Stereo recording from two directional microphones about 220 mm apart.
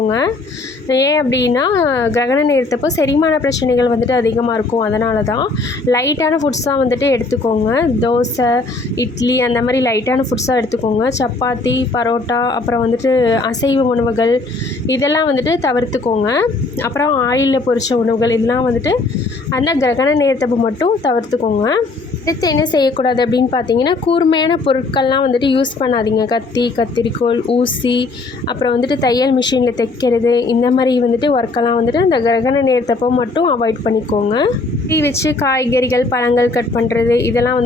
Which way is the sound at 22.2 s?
15° left (ahead or behind).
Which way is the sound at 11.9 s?
20° left (ahead or behind).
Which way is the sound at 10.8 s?
25° left (ahead or behind).